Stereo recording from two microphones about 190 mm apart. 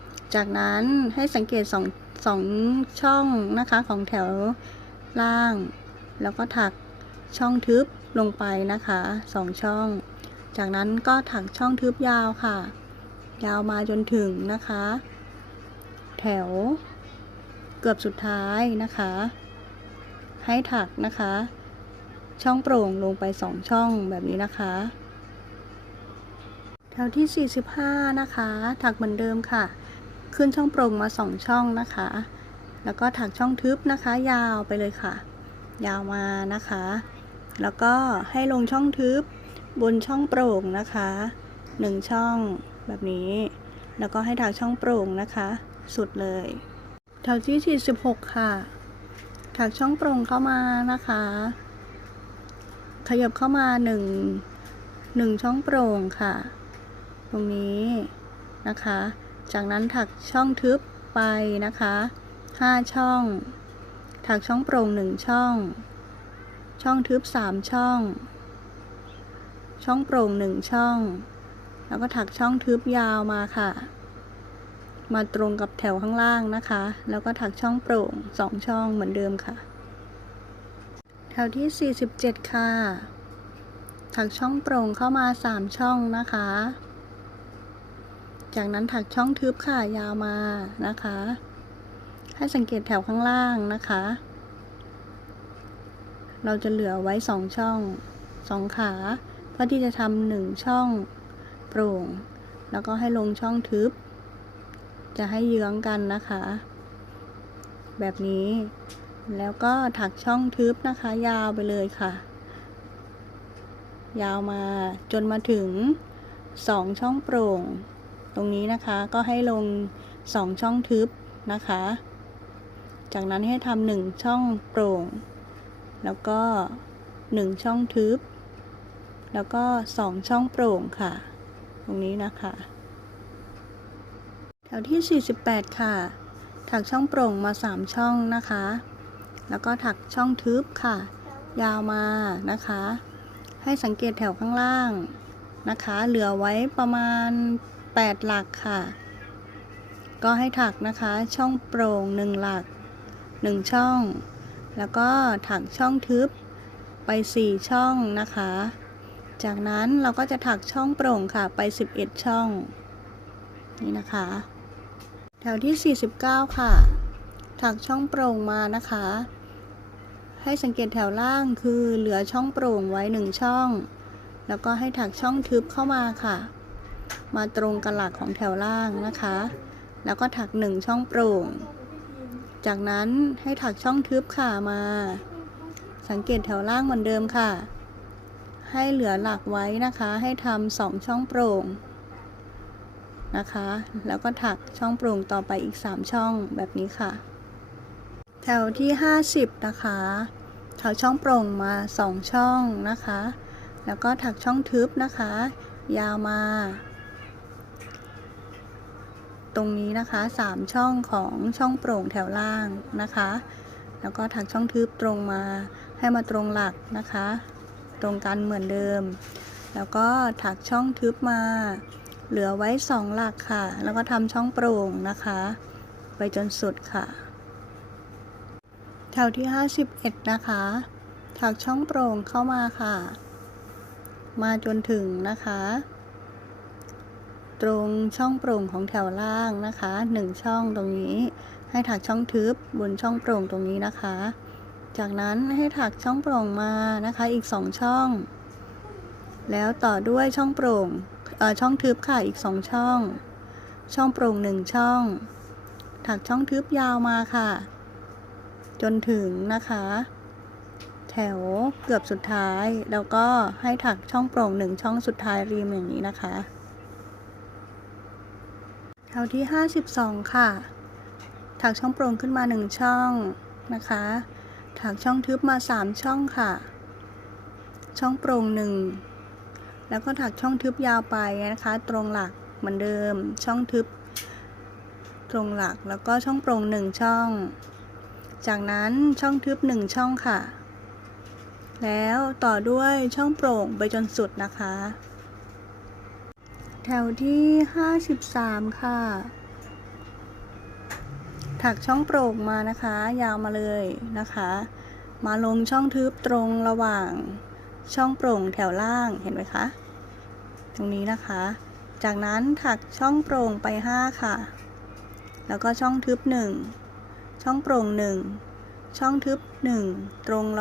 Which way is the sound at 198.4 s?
20° right (ahead or behind).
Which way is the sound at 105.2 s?
20° right (ahead or behind).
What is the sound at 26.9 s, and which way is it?
Speech, 20° right (ahead or behind).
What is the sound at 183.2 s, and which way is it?
A woman's voice, 25° right (ahead or behind).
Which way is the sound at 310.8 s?
20° right (ahead or behind).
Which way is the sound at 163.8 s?
20° right (ahead or behind).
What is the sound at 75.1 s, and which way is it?
A woman's voice, 25° right (ahead or behind).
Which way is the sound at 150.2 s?
20° right (ahead or behind).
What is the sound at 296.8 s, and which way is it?
Speech, 20° right (ahead or behind).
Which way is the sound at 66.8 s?
25° right (ahead or behind).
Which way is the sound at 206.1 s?
20° right (ahead or behind).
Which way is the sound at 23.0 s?
25° right (ahead or behind).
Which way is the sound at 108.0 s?
25° right (ahead or behind).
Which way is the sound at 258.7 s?
20° right (ahead or behind).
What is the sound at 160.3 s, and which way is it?
A woman's voice, 25° right (ahead or behind).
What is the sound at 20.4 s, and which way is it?
Speech, 25° right (ahead or behind).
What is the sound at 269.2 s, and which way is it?
Speech, 20° right (ahead or behind).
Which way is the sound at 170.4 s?
25° right (ahead or behind).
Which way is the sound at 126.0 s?
25° right (ahead or behind).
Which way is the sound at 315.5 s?
20° right (ahead or behind).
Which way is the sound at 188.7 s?
20° right (ahead or behind).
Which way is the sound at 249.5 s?
20° right (ahead or behind).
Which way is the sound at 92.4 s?
25° right (ahead or behind).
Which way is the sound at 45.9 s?
20° right (ahead or behind).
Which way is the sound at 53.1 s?
25° right (ahead or behind).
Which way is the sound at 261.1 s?
20° right (ahead or behind).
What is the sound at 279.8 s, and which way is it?
Speech, 25° right (ahead or behind).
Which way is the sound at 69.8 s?
25° right (ahead or behind).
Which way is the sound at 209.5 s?
25° right (ahead or behind).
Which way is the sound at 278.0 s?
20° right (ahead or behind).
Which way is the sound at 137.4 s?
25° right (ahead or behind).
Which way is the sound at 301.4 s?
20° right (ahead or behind).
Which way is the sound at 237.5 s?
25° right (ahead or behind).